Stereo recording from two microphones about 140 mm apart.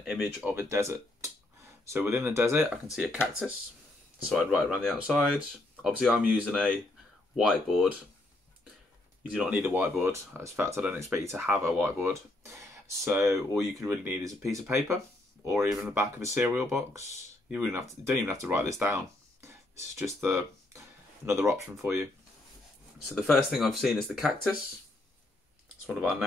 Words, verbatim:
image of a desert. So within the desert, I can see a cactus. So I'd write around the outside. Obviously, I'm using a whiteboard. You do not need a whiteboard. In fact, I don't expect you to have a whiteboard. So all you can really need is a piece of paper or even the back of a cereal box. You wouldn't have to, don't even have to write this down. This is just the, another option for you. So the first thing I've seen is the cactus. It's one of our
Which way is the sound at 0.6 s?
20° right (ahead or behind).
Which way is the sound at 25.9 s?
5° right (ahead or behind).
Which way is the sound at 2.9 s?
5° right (ahead or behind).